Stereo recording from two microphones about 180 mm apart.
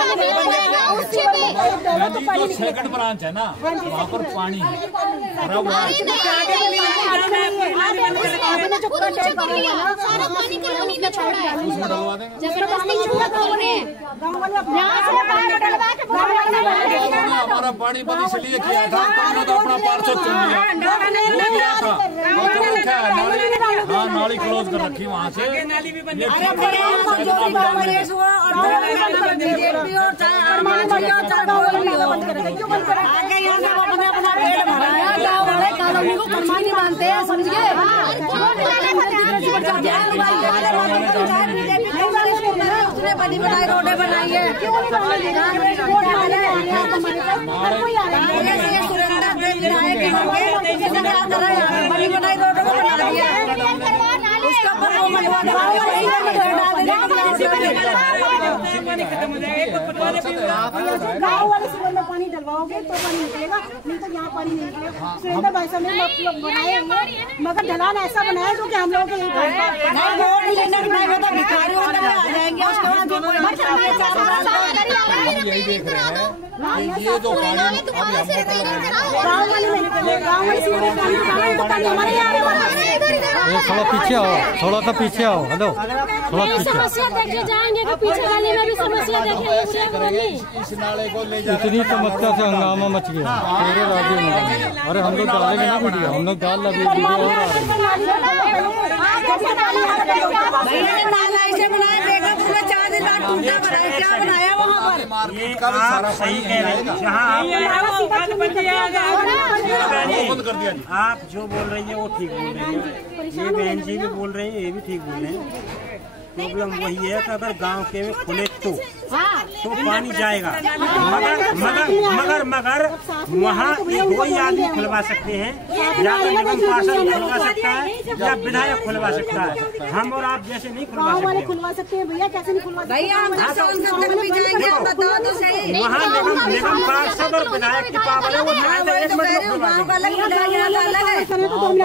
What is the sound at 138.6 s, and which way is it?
Speech, 55° right (ahead or behind).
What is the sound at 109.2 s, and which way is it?
Speech, 20° right (ahead or behind).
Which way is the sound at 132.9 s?
50° right (ahead or behind).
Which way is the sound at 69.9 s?
40° left (ahead or behind).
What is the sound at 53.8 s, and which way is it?
Children playing, 35° right (ahead or behind).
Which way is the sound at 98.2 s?
20° right (ahead or behind).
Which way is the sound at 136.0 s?
15° right (ahead or behind).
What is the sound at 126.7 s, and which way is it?
A man's voice, 5° right (ahead or behind).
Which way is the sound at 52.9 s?
50° left (ahead or behind).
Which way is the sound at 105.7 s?
Centre (ahead or behind).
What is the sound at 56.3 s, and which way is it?
Speech, 40° left (ahead or behind).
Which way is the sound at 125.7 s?
20° left (ahead or behind).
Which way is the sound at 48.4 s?
45° left (ahead or behind).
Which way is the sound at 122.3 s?
Centre (ahead or behind).